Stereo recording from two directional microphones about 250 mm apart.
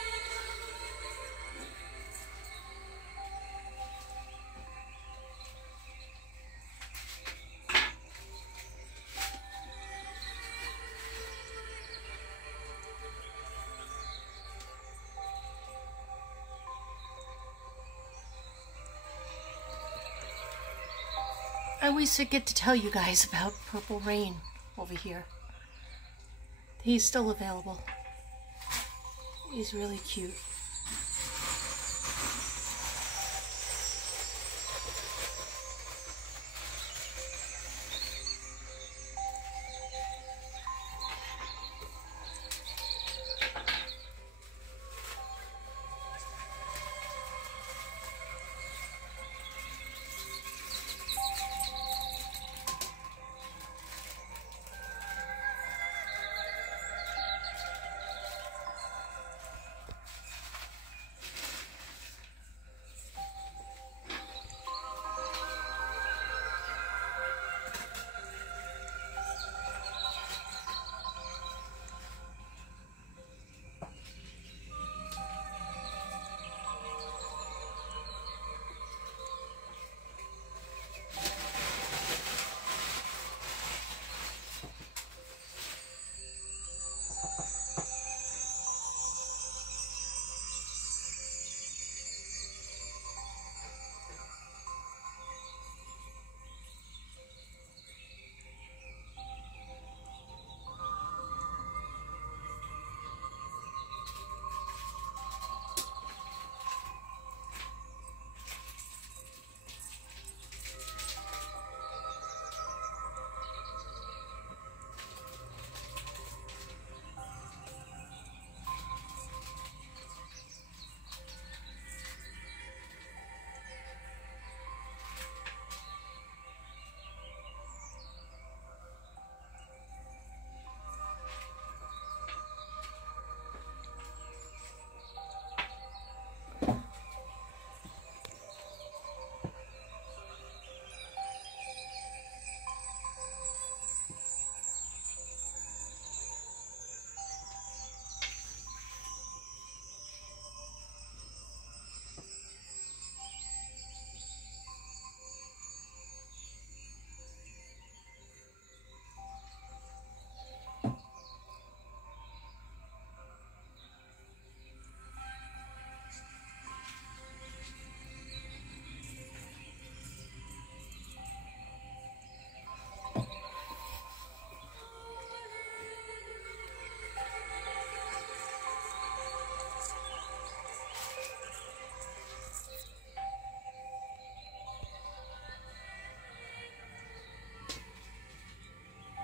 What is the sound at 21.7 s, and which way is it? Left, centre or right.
A woman's voice, centre.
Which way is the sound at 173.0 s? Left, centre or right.
Centre.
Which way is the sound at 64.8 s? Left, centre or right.
Centre.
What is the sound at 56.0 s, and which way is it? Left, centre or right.
Music, right.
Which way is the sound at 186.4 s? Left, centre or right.
Right.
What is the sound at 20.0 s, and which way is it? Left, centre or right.
Music, right.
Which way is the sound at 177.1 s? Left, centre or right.
Right.